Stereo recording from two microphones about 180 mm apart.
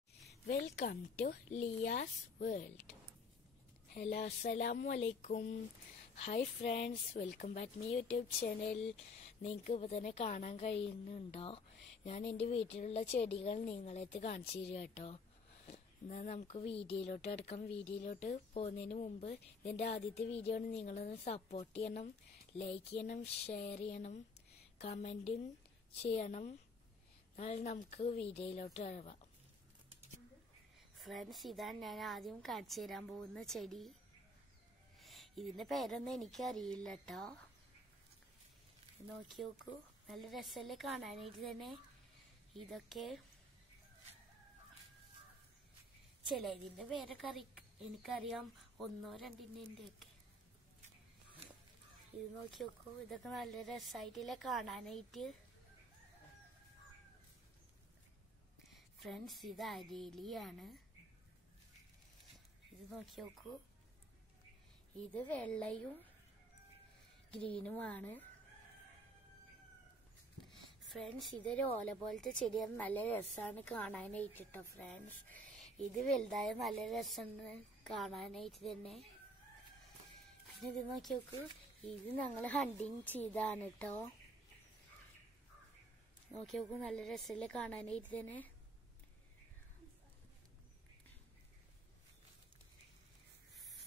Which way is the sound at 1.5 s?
45° left (ahead or behind).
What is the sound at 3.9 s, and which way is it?
A child's voice, 45° left (ahead or behind).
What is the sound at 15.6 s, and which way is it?
Speech, 40° left (ahead or behind).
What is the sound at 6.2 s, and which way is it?
Speech, 50° left (ahead or behind).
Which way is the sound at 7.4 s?
40° left (ahead or behind).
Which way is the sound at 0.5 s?
50° left (ahead or behind).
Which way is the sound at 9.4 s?
35° left (ahead or behind).